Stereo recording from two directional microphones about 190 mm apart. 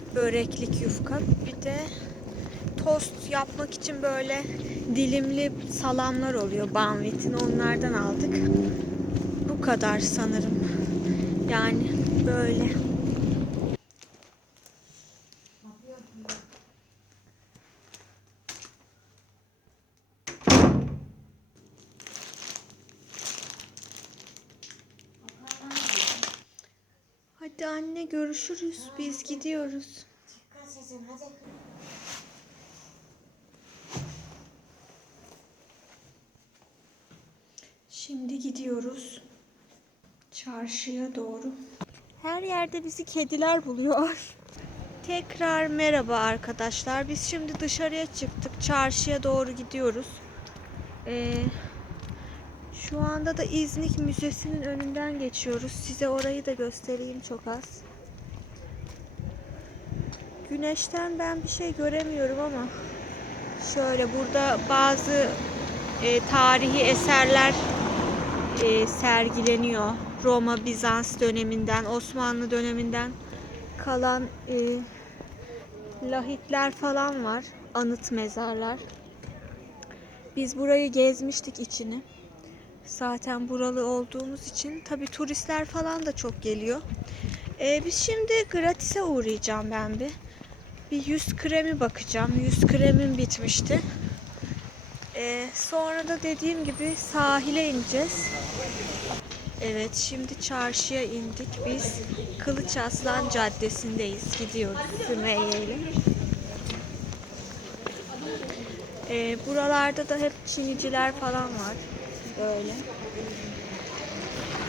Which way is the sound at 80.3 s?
15° left (ahead or behind).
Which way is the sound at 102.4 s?
5° left (ahead or behind).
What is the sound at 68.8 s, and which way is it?
Speech, 10° left (ahead or behind).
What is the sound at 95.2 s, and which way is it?
Speech, 10° right (ahead or behind).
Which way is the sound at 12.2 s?
10° right (ahead or behind).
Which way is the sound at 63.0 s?
50° left (ahead or behind).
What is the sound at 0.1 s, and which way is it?
Speech, 5° right (ahead or behind).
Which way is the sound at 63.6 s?
15° left (ahead or behind).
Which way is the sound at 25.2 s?
20° right (ahead or behind).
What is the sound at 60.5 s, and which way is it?
Speech, 10° left (ahead or behind).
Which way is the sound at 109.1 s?
5° right (ahead or behind).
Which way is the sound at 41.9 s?
15° left (ahead or behind).